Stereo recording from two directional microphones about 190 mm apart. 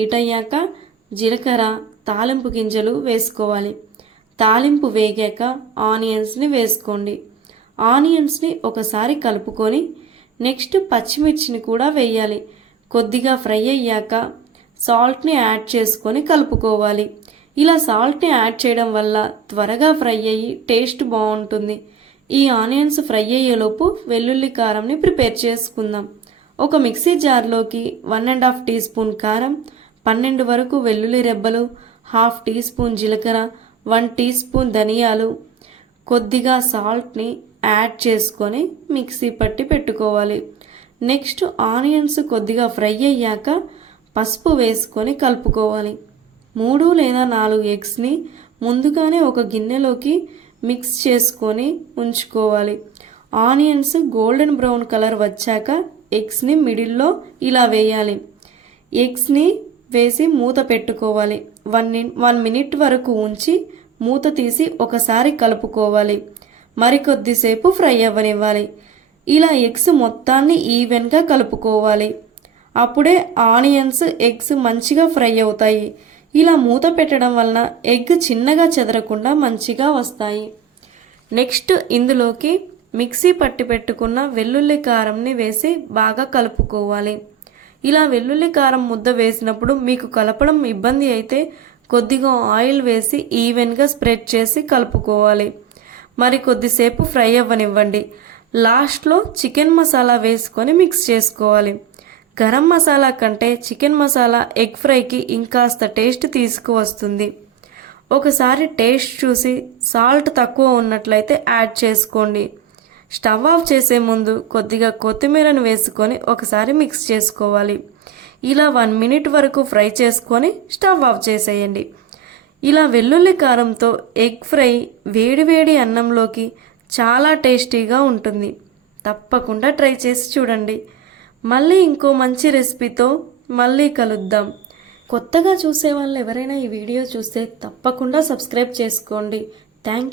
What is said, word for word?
Heat అయ్యాక జీలకర్ర తాలింపు గింజలు వేసుకోవాలి. తాలింపు వేగాక ఆనియన్స్ని వేసుకోండి. ఆనియన్స్ని ఒకసారి కలుపుకొని నెక్స్ట్ పచ్చిమిర్చిని కూడా వేయాలి. కొద్దిగా ఫ్రై అయ్యాక సాల్ట్ని యాడ్ చేసుకొని కలుపుకోవాలి. ఇలా సాల్ట్ని యాడ్ చేయడం వల్ల త్వరగా ఫ్రై అయ్యి టేస్ట్ బాగుంటుంది. ఈ ఆనియన్స్ ఫ్రై అయ్యేలోపు వెల్లుల్లి కారంని ప్రిపేర్ చేసుకుందాం. ఒక మిక్సీ జార్లోకి one and half tea spoon కారం, పన్నెండు వరకు వెల్లుల్లి రెబ్బలు, హాఫ్ టీ స్పూన్ జీలకర్ర, వన్ టీ స్పూన్ ధనియాలు, కొద్దిగా సాల్ట్ని యాడ్ చేసుకొని మిక్సీ పట్టి పెట్టుకోవాలి. నెక్స్ట్ ఆనియన్స్ కొద్దిగా ఫ్రై అయ్యాక పసుపు వేసుకొని కలుపుకోవాలి. మూడు లేదా నాలుగు ఎగ్స్ని ముందుగానే ఒక గిన్నెలోకి మిక్స్ చేసుకొని ఉంచుకోవాలి. ఆనియన్స్ గోల్డెన్ బ్రౌన్ కలర్ వచ్చాక ఎగ్స్ని మిడిల్లో ఇలా వేయాలి. ఎగ్స్ని వేసి మూత పెట్టుకోవాలి. వన్ వన్ మినిట్ వరకు ఉంచి మూత తీసి ఒకసారి కలుపుకోవాలి. మరికొద్దిసేపు ఫ్రై అవ్వనివ్వాలి. ఇలా ఎగ్స్ మొత్తాన్ని ఈవెన్గా కలుపుకోవాలి. అప్పుడే ఆనియన్స్ ఎగ్స్ మంచిగా ఫ్రై అవుతాయి. ఇలా మూత పెట్టడం వలన ఎగ్ చిన్నగా చెదరకుండా మంచిగా వస్తాయి. నెక్స్ట్ ఇందులోకి మిక్సీ పట్టి పెట్టుకున్న వెల్లుల్లి కారంని వేసి బాగా కలుపుకోవాలి. ఇలా వెల్లుల్లి కారం ముద్ద వేసినప్పుడు మీకు కలపడం ఇబ్బంది అయితే కొద్దిగా ఆయిల్ వేసి ఈవెన్గా స్ప్రెడ్ చేసి కలుపుకోవాలి. మరి కొద్దిసేపు ఫ్రై అవ్వనివ్వండి. లాస్ట్లో చికెన్ మసాలా వేసుకొని మిక్స్ చేసుకోవాలి. గరం మసాలా కంటే చికెన్ మసాలా ఎగ్ ఫ్రైకి ఇంకాస్త టేస్ట్ తీసుకువస్తుంది. ఒకసారి టేస్ట్ చూసి సాల్ట్ తక్కువ ఉన్నట్లయితే యాడ్ చేసుకోండి. స్టవ్ ఆఫ్ చేసే ముందు కొద్దిగా కొత్తిమీరను వేసుకొని ఒకసారి మిక్స్ చేసుకోవాలి. ఇలా వన్ మినిట్ వరకు ఫ్రై చేసుకొని స్టవ్ ఆఫ్ చేసేయండి. ఇలా వెల్లుల్లి కారంతో ఎగ్ ఫ్రై వేడివేడి అన్నంలోకి చాలా టేస్టీగా ఉంటుంది. తప్పకుండా ట్రై చేసి చూడండి. మళ్ళీ ఇంకో మంచి రెసిపీతో మళ్ళీ కలుద్దాం. కొత్తగా చూసే వాళ్ళు ఎవరైనా ఈ వీడియో చూస్తే తప్పకుండా సబ్స్క్రైబ్ చేసుకోండి. Thank you.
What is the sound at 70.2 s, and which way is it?
A woman's voice, 40° right (ahead or behind).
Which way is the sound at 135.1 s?
30° right (ahead or behind).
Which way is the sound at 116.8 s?
55° right (ahead or behind).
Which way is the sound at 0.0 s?
30° right (ahead or behind).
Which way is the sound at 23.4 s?
35° right (ahead or behind).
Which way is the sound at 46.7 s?
30° right (ahead or behind).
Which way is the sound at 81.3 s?
50° right (ahead or behind).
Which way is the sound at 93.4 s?
45° right (ahead or behind).